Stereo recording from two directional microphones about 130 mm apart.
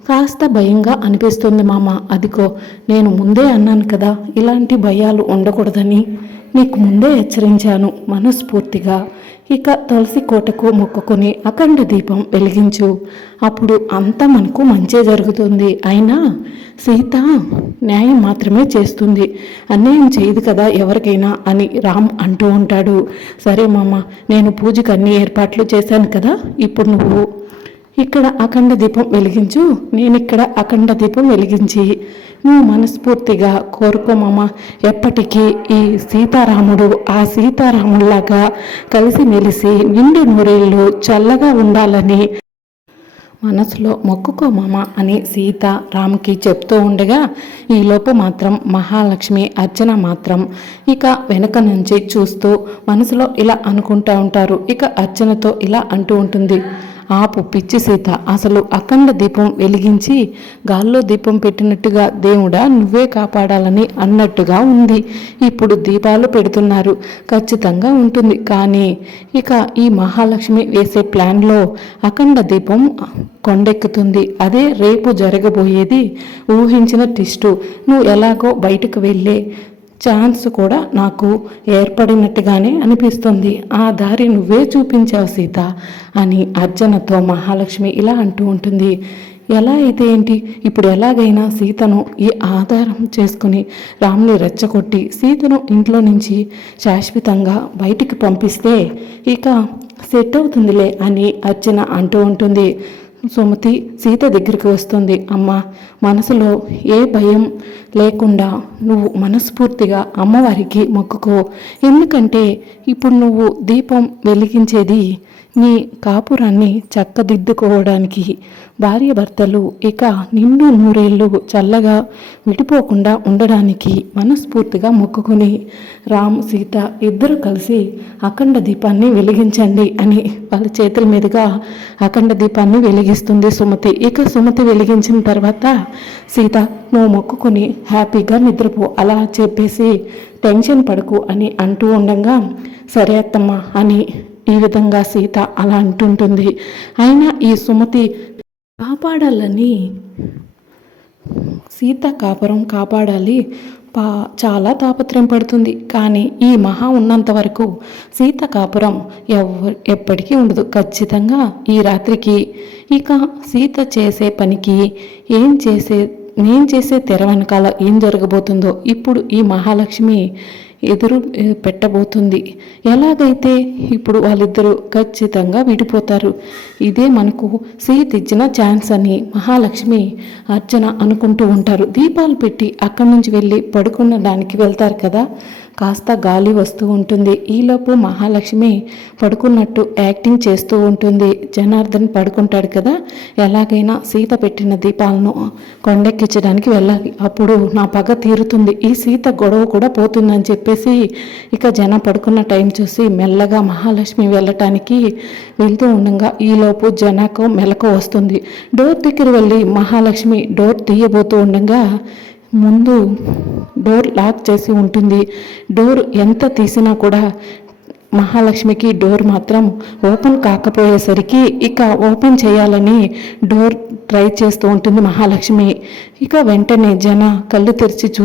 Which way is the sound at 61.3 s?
20° left (ahead or behind).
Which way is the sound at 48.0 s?
20° left (ahead or behind).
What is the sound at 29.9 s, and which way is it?
A woman's voice, 35° left (ahead or behind).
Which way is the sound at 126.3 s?
5° left (ahead or behind).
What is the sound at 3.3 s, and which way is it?
A woman's voice, 30° left (ahead or behind).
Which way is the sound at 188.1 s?
35° left (ahead or behind).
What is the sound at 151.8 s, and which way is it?
A woman's voice, 25° left (ahead or behind).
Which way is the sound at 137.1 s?
15° left (ahead or behind).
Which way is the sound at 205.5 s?
35° left (ahead or behind).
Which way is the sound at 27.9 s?
40° left (ahead or behind).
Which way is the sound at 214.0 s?
35° left (ahead or behind).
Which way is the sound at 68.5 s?
30° left (ahead or behind).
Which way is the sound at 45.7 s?
25° left (ahead or behind).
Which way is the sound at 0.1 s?
30° left (ahead or behind).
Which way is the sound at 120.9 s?
30° left (ahead or behind).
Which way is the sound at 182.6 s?
40° left (ahead or behind).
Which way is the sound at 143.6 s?
35° left (ahead or behind).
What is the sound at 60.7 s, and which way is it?
Speech, 10° left (ahead or behind).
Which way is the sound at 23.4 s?
35° left (ahead or behind).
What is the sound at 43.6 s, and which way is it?
A woman's voice, 30° left (ahead or behind).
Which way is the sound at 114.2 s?
25° left (ahead or behind).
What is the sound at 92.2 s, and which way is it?
A woman's voice, 30° left (ahead or behind).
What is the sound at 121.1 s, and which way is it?
A woman's voice, 15° left (ahead or behind).